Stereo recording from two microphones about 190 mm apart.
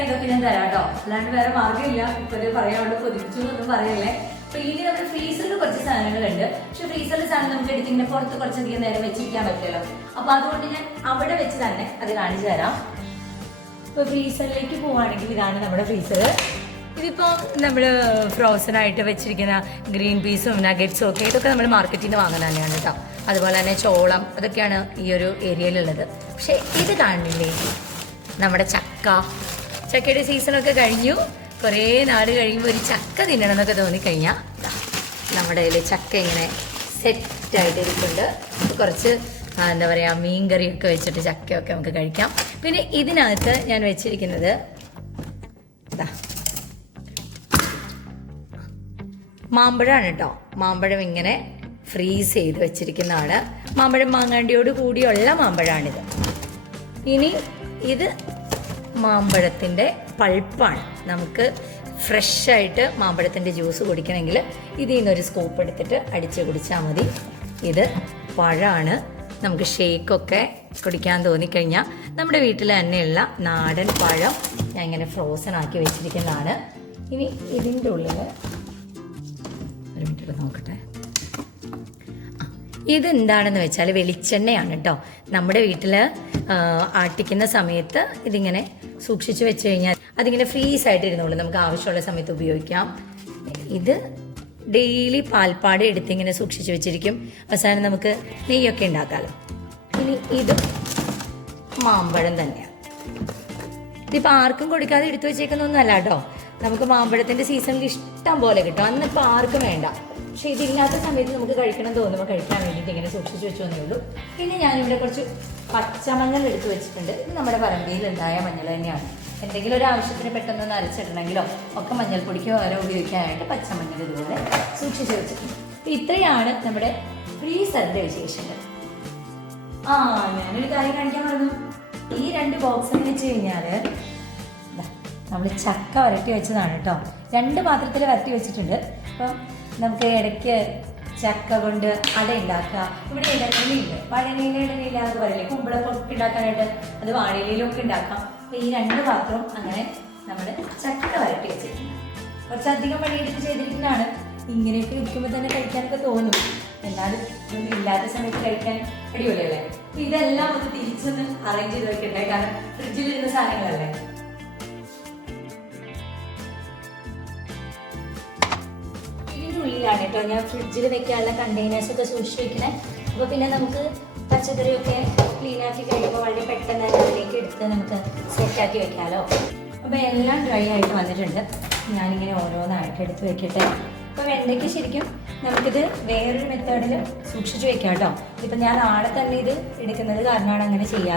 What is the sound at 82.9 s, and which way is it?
A woman's voice, 50° left (ahead or behind).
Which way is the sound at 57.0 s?
50° left (ahead or behind).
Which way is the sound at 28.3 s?
60° left (ahead or behind).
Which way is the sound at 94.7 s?
50° left (ahead or behind).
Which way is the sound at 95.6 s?
45° left (ahead or behind).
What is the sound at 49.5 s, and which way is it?
Speech, 50° left (ahead or behind).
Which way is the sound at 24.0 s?
55° left (ahead or behind).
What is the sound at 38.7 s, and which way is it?
A woman's voice, 55° left (ahead or behind).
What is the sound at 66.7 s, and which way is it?
Speech, 50° left (ahead or behind).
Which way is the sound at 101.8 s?
40° left (ahead or behind).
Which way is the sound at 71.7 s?
60° left (ahead or behind).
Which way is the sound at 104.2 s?
50° left (ahead or behind).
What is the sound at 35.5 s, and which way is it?
A woman's voice, 55° left (ahead or behind).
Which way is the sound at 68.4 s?
50° left (ahead or behind).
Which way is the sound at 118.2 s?
15° left (ahead or behind).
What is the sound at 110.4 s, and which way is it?
Speech, 35° left (ahead or behind).